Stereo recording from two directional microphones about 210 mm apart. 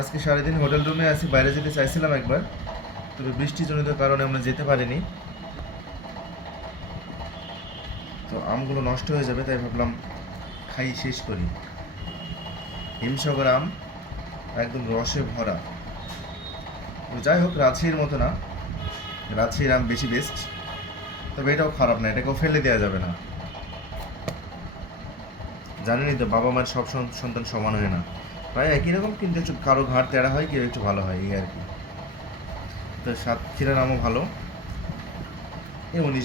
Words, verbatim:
আজকে সারাদিন হোটেল রুমে আছি, বাইরে যেতে চাইছিলাম একবার, তবে বৃষ্টিজনিত কারণে আমরা যেতে পারিনি। তো আমগুলো নষ্ট হয়ে যাবে, তাই ভাবলাম খাই শেষ করি। হিমসাগর আম একদম রসে ভরা। যাই হোক, রাজশাহীর মতো না, রাজশাহীর আম বেশি বেস্ট, তবে এটাও খারাপ না, এটাকেও ফেলে দেওয়া যাবে না। জানেনই তো, বাবা মায়ের সব সন্তান সমান হয় না, প্রায় একই রকম, কিন্তু একটু কারো ঘাট তেড়া হয়, কেউ একটু ভালো হয়, এই আর কি। তো সাতক্ষীরার আমও ভালো, এই উনিশ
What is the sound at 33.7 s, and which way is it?
Speech, 45° left (ahead or behind).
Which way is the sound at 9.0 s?
50° left (ahead or behind).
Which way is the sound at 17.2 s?
50° left (ahead or behind).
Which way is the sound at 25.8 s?
45° left (ahead or behind).